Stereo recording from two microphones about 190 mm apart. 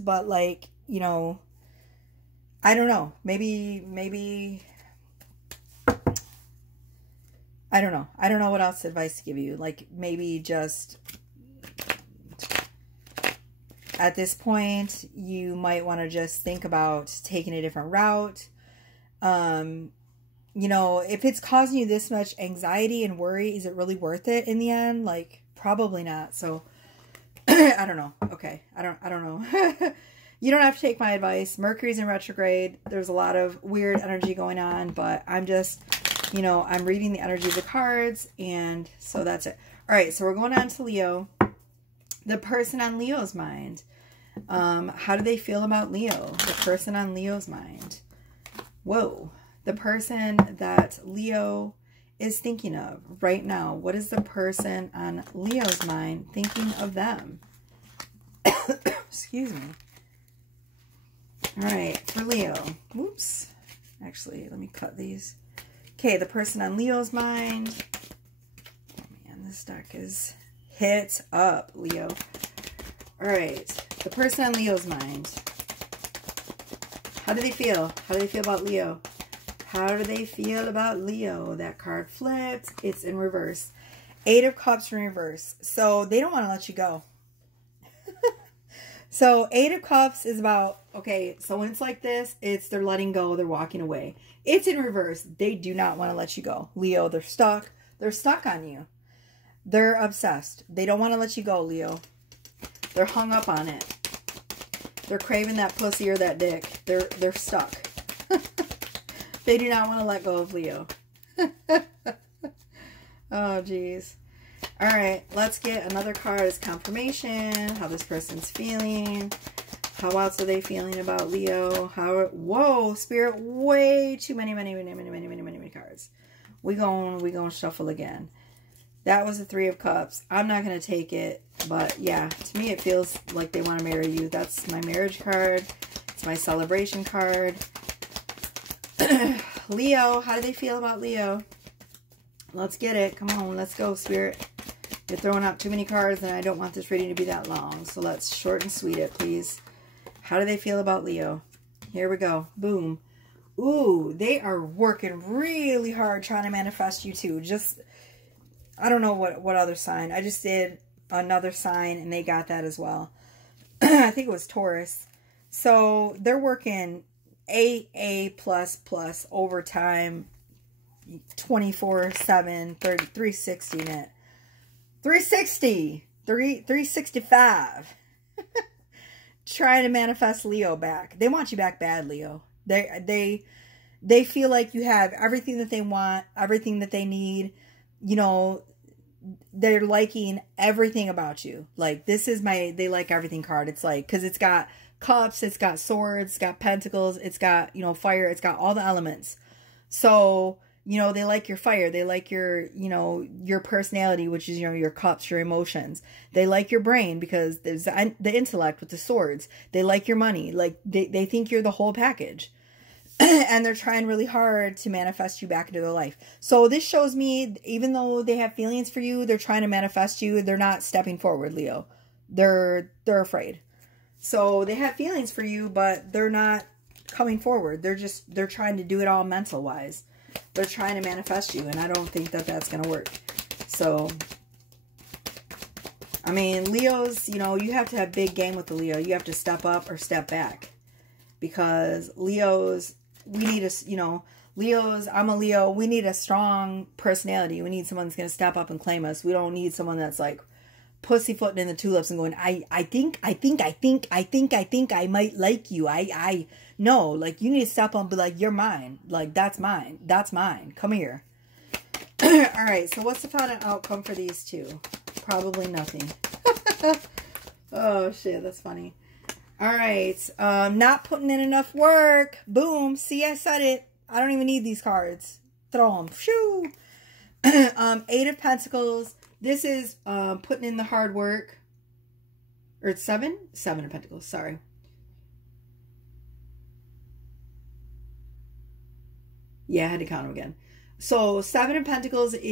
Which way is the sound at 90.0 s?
40° right (ahead or behind).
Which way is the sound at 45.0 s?
45° right (ahead or behind).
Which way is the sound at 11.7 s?
45° right (ahead or behind).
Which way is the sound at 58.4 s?
45° right (ahead or behind).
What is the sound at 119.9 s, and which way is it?
Speech, 30° right (ahead or behind).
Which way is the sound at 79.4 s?
30° right (ahead or behind).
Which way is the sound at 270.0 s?
45° right (ahead or behind).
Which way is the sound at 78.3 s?
35° right (ahead or behind).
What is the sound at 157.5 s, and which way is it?
A woman's voice, 45° right (ahead or behind).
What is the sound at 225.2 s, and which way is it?
Speech, 50° right (ahead or behind).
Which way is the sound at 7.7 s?
45° right (ahead or behind).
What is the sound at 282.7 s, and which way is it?
Speech, 40° right (ahead or behind).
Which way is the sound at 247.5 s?
45° right (ahead or behind).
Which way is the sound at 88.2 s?
45° right (ahead or behind).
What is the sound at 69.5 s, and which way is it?
Speech, 50° right (ahead or behind).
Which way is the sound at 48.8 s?
45° right (ahead or behind).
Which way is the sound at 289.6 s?
40° right (ahead or behind).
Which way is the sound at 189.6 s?
45° right (ahead or behind).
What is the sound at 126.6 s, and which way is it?
Speech, 50° right (ahead or behind).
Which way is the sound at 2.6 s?
45° right (ahead or behind).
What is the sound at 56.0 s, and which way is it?
Speech, 45° right (ahead or behind).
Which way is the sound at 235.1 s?
40° right (ahead or behind).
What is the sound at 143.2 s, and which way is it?
Speech, 30° right (ahead or behind).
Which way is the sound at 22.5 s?
45° right (ahead or behind).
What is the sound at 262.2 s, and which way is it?
Speech, 45° right (ahead or behind).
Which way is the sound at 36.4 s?
50° right (ahead or behind).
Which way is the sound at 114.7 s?
45° right (ahead or behind).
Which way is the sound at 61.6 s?
35° right (ahead or behind).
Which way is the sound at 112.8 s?
45° right (ahead or behind).